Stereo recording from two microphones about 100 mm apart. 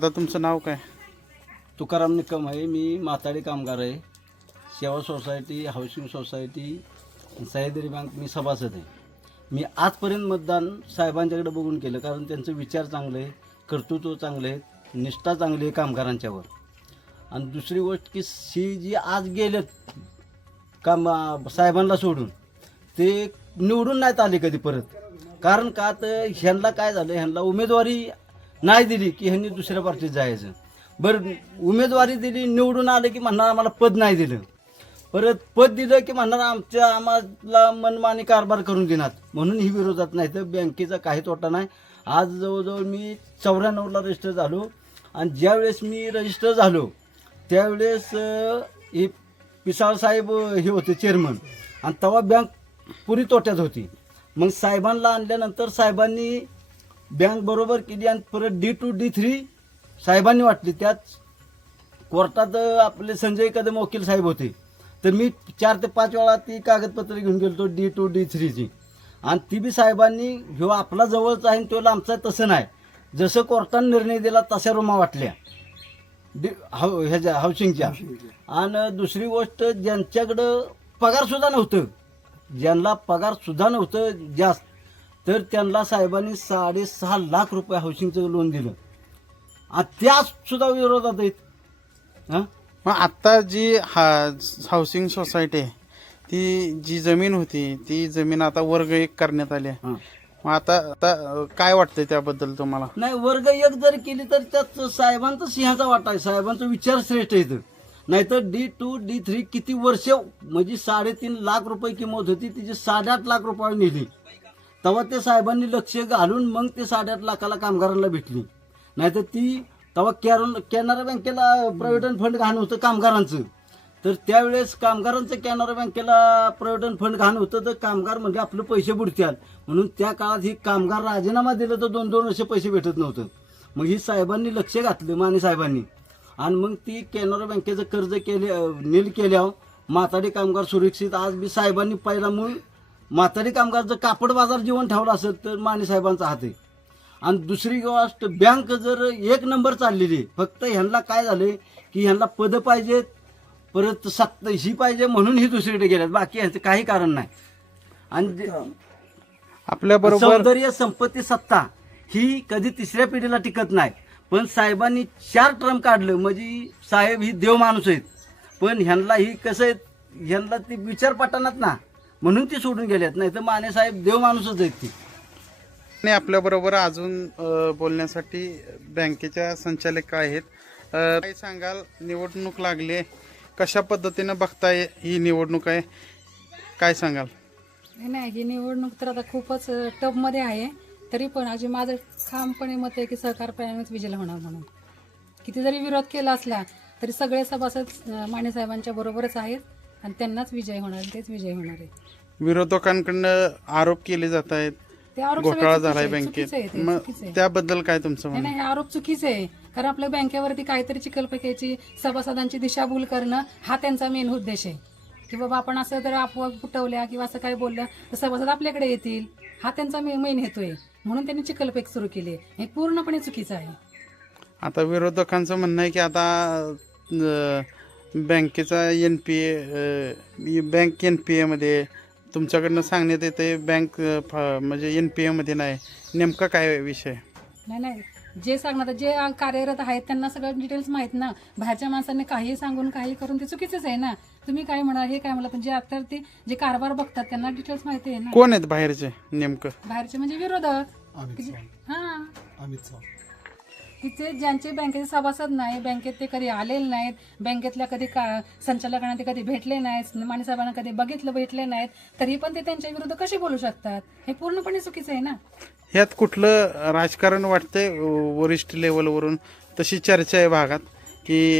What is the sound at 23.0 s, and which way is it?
A man's voice, centre (ahead or behind).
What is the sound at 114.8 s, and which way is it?
Speech, centre (ahead or behind).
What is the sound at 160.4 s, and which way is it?
Speech, 45° left (ahead or behind).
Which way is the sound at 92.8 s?
20° right (ahead or behind).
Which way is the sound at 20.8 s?
Centre (ahead or behind).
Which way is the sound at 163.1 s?
15° left (ahead or behind).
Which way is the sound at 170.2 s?
10° left (ahead or behind).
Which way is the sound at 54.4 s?
30° right (ahead or behind).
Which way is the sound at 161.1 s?
20° left (ahead or behind).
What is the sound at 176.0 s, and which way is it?
Speech, 10° right (ahead or behind).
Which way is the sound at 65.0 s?
20° right (ahead or behind).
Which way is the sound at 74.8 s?
10° right (ahead or behind).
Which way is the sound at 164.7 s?
Centre (ahead or behind).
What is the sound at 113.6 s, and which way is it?
A man's voice, 20° left (ahead or behind).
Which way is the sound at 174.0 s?
65° right (ahead or behind).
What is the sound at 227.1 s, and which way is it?
A woman's voice, 5° right (ahead or behind).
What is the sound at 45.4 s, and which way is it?
Speech, 20° right (ahead or behind).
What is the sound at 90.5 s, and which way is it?
Speech, 20° right (ahead or behind).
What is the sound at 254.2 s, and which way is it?
A woman's voice, 40° left (ahead or behind).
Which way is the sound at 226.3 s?
10° right (ahead or behind).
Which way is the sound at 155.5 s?
Centre (ahead or behind).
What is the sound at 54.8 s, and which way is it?
Speech, 20° right (ahead or behind).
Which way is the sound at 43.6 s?
15° left (ahead or behind).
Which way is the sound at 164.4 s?
10° right (ahead or behind).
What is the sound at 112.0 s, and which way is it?
Speech, 15° left (ahead or behind).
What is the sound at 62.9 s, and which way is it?
Speech, 20° right (ahead or behind).